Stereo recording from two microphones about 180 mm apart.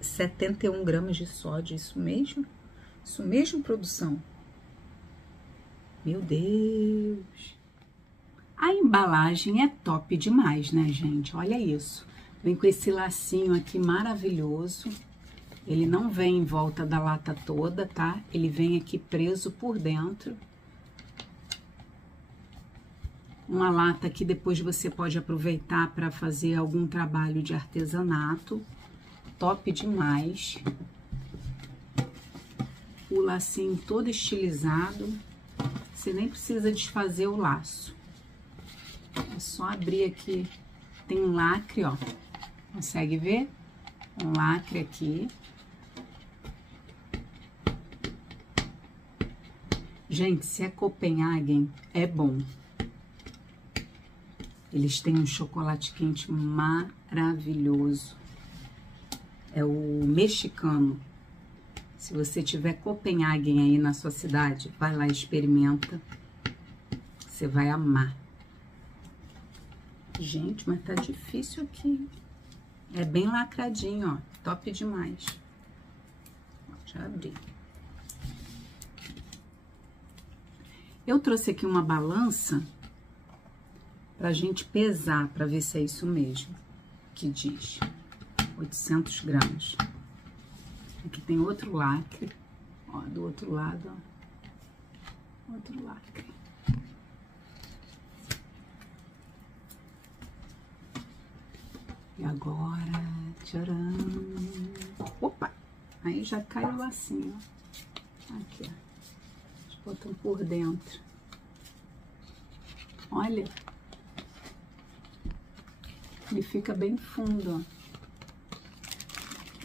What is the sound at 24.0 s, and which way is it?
Speech, centre (ahead or behind).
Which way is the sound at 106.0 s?
10° right (ahead or behind).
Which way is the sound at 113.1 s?
10° right (ahead or behind).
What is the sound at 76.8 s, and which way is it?
Speech, centre (ahead or behind).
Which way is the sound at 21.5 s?
15° right (ahead or behind).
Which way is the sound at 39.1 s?
Centre (ahead or behind).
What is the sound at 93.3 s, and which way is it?
Speech, 10° right (ahead or behind).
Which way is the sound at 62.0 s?
Centre (ahead or behind).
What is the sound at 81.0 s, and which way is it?
Speech, 5° right (ahead or behind).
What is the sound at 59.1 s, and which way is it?
Speech, centre (ahead or behind).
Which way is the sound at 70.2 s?
10° left (ahead or behind).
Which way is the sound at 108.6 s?
5° right (ahead or behind).